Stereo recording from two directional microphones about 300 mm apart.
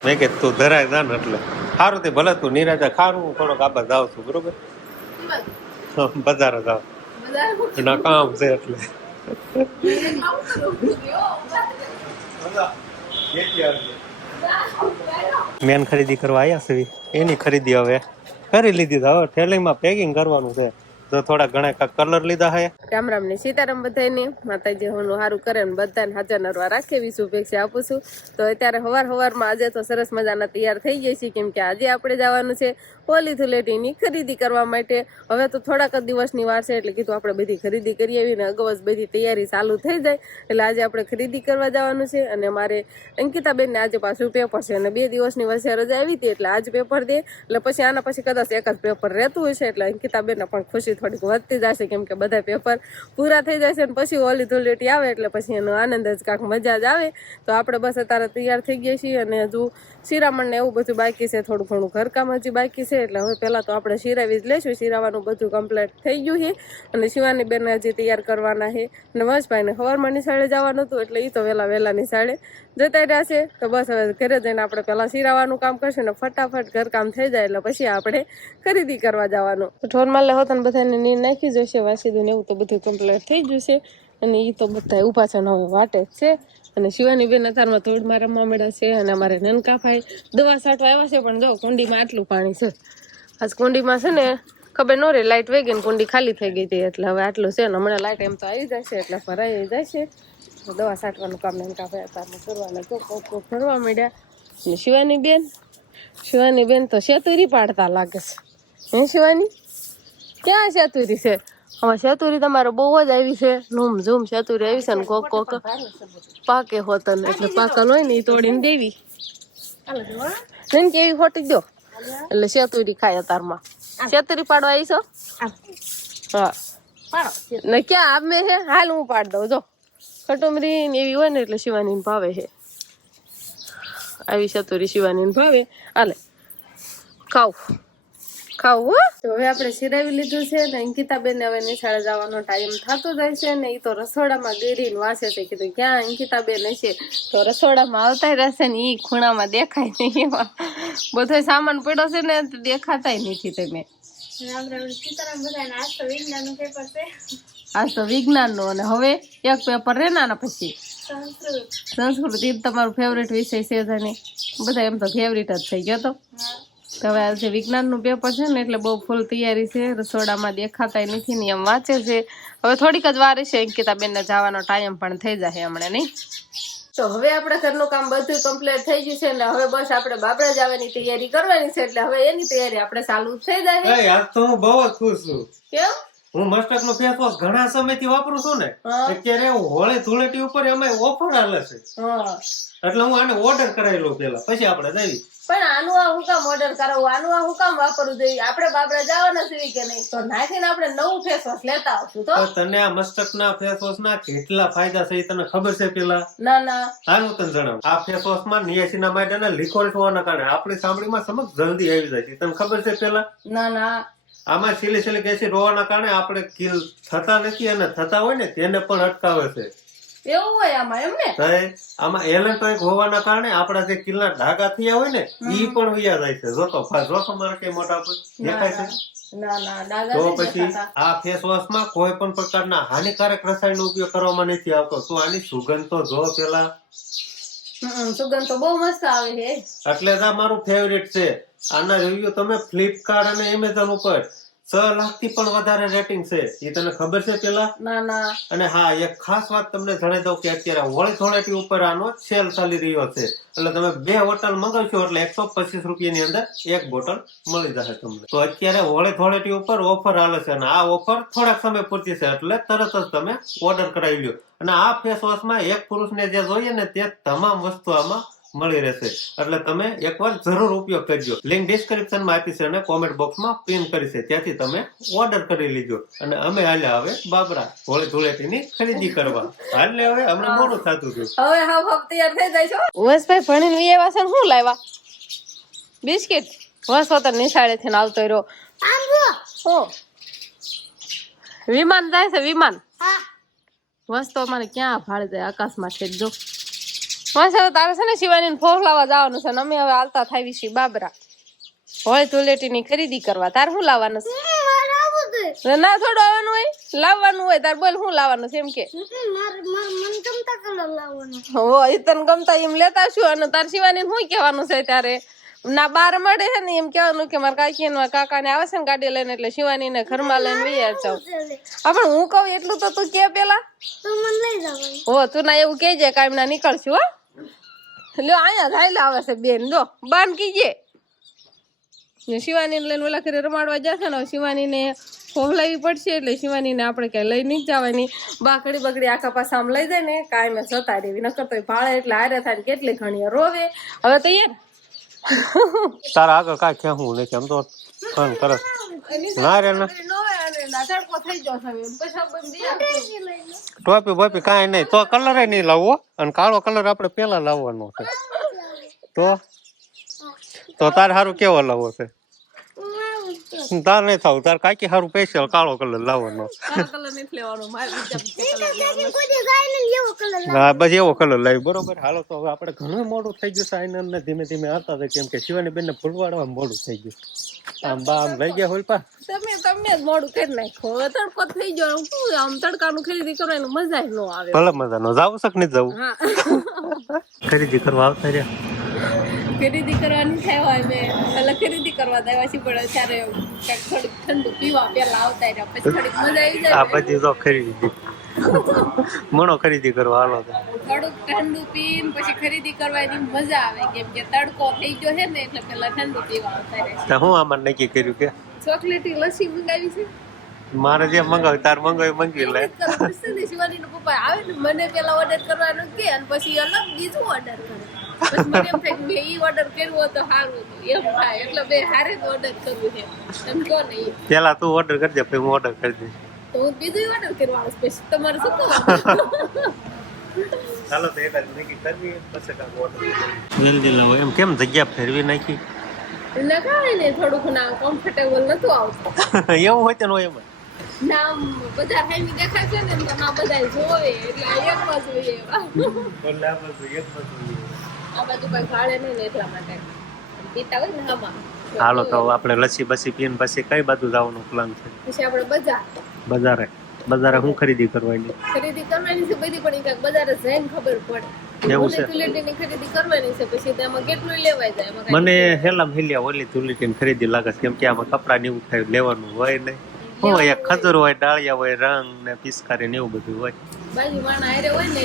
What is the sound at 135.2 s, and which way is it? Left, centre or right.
Speech, centre.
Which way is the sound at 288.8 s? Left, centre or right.
Centre.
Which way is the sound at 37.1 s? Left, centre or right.
Centre.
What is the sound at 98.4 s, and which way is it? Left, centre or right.
Speech, centre.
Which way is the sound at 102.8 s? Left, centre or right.
Left.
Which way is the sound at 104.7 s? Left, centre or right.
Right.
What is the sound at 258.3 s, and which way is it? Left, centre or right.
Speech, centre.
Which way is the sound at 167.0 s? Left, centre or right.
Centre.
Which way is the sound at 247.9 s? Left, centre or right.
Centre.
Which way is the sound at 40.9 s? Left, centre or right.
Centre.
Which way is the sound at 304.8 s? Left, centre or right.
Centre.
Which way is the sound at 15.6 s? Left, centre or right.
Centre.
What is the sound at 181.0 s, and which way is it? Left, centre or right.
A woman's voice, centre.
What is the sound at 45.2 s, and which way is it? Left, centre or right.
Speech, centre.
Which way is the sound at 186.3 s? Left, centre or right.
Left.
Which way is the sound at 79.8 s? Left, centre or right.
Centre.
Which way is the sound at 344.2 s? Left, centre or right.
Centre.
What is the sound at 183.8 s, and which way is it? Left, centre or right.
Speech, left.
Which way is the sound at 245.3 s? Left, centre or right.
Centre.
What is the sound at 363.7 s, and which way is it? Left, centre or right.
Speech, centre.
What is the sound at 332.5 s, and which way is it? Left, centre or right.
A woman's voice, centre.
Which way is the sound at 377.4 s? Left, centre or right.
Left.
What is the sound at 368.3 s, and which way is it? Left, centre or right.
Speech, left.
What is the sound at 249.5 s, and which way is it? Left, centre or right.
Speech, centre.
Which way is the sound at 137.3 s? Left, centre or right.
Centre.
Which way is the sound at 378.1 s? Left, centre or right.
Centre.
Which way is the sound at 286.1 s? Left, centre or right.
Centre.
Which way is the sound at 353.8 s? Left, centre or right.
Centre.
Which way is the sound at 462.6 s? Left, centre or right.
Centre.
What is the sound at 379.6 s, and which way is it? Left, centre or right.
Speech, right.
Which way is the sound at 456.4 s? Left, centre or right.
Centre.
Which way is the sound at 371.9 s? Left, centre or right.
Right.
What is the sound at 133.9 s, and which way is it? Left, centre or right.
Speech, centre.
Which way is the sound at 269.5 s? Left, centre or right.
Centre.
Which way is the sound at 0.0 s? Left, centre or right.
Centre.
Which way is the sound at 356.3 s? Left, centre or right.
Centre.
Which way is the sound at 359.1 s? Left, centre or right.
Centre.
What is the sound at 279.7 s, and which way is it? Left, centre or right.
Speech, left.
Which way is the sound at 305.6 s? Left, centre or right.
Centre.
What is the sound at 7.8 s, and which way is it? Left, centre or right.
A man's voice, centre.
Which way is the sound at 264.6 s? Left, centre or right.
Centre.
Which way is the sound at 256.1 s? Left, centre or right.
Centre.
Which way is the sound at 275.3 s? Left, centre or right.
Centre.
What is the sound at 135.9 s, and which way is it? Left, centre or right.
A woman's voice, centre.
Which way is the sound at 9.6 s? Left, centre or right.
Centre.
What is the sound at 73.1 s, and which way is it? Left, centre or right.
Speech, centre.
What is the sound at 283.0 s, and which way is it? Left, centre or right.
Speech, centre.